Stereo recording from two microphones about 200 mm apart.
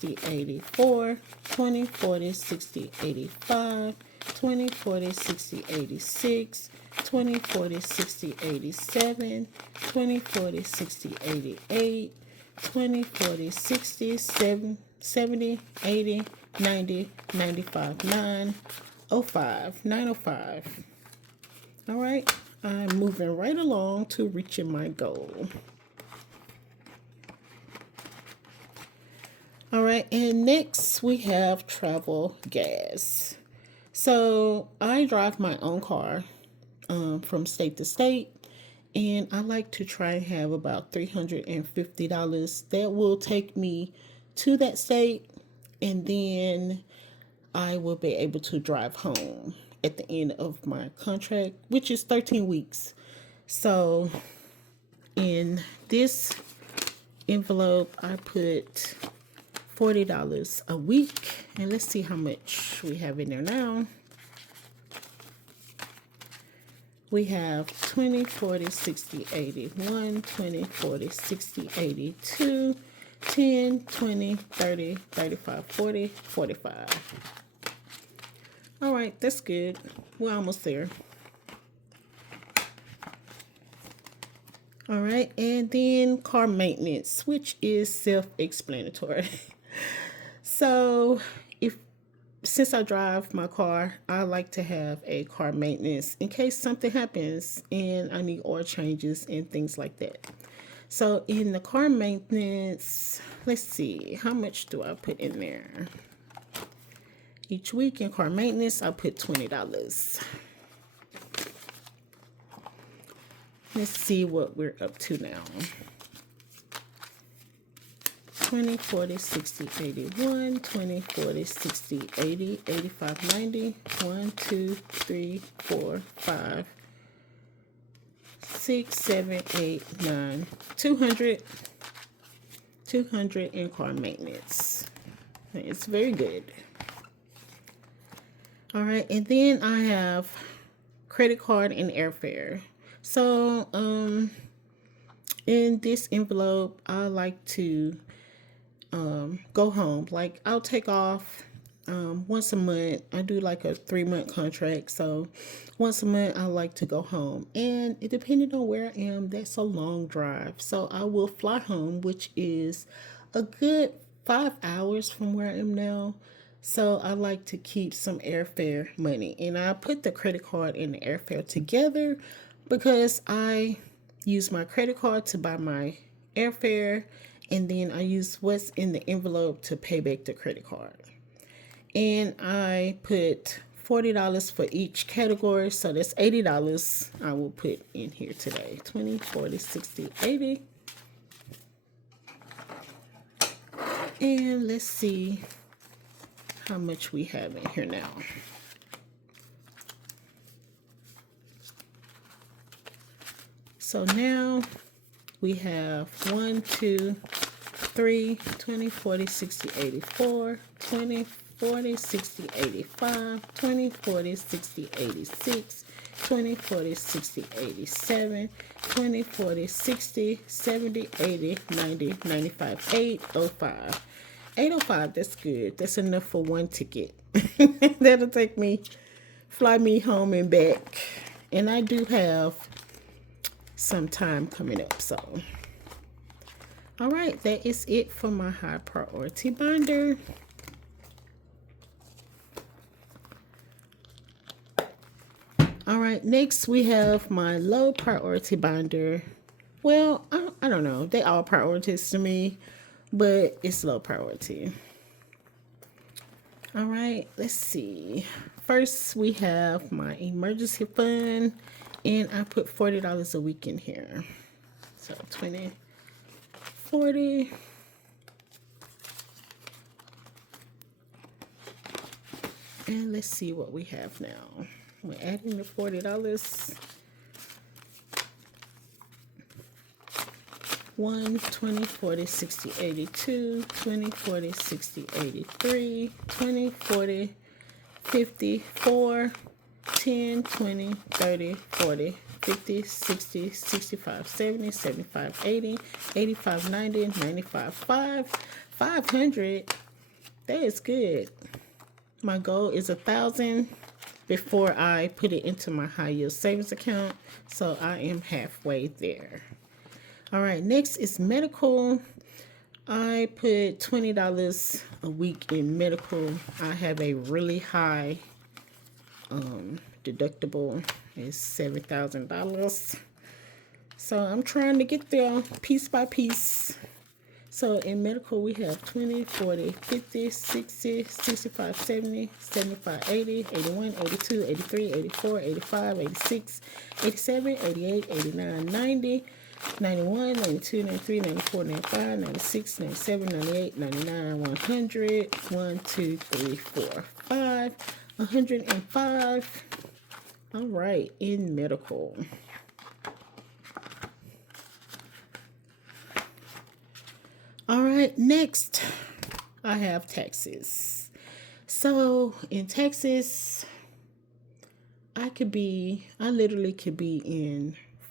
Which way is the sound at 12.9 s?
5° right (ahead or behind).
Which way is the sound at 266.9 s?
50° right (ahead or behind).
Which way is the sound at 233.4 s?
45° right (ahead or behind).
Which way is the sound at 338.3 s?
50° right (ahead or behind).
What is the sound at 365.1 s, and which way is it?
A woman's voice, 40° right (ahead or behind).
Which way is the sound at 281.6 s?
55° right (ahead or behind).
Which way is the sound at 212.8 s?
50° right (ahead or behind).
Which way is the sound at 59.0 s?
5° right (ahead or behind).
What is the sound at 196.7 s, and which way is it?
Speech, 50° right (ahead or behind).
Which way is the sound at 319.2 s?
45° right (ahead or behind).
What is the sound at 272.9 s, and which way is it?
Speech, 50° right (ahead or behind).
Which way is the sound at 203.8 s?
45° right (ahead or behind).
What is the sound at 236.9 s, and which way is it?
Speech, 50° right (ahead or behind).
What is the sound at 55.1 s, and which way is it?
Speech, 60° right (ahead or behind).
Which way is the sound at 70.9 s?
45° right (ahead or behind).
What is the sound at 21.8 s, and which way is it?
Speech, 40° right (ahead or behind).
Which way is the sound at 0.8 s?
40° right (ahead or behind).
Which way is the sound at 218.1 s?
50° right (ahead or behind).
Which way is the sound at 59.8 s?
50° right (ahead or behind).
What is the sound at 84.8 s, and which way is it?
Speech, 45° right (ahead or behind).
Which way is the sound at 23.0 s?
40° right (ahead or behind).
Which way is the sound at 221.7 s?
10° right (ahead or behind).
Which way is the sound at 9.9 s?
40° right (ahead or behind).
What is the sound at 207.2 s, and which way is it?
Shuffling cards, 5° right (ahead or behind).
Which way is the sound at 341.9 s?
50° right (ahead or behind).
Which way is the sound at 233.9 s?
45° right (ahead or behind).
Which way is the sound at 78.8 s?
45° right (ahead or behind).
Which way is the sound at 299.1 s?
50° right (ahead or behind).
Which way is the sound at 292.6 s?
50° right (ahead or behind).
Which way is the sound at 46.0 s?
30° right (ahead or behind).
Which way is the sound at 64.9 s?
10° right (ahead or behind).